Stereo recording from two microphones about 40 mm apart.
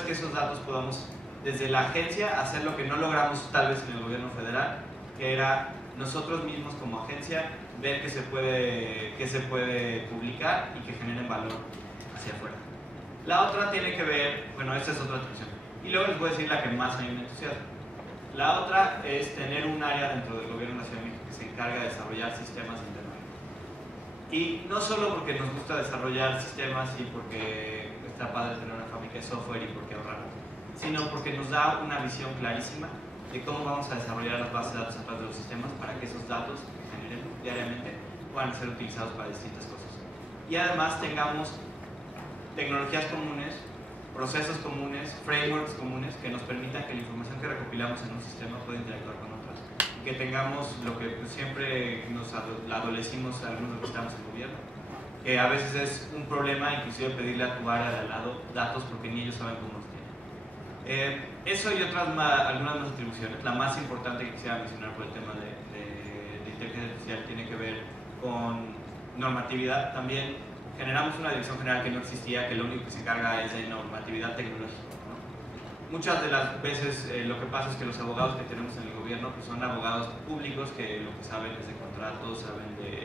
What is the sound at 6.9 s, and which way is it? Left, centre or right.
A man's voice, left.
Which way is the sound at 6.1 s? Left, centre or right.
Centre.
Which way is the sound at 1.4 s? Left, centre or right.
Left.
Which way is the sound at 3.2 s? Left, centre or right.
Left.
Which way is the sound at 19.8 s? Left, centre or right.
Left.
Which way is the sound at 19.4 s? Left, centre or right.
Centre.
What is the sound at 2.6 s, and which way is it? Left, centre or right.
A man's voice, centre.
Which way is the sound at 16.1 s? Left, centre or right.
Left.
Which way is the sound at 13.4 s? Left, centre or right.
Left.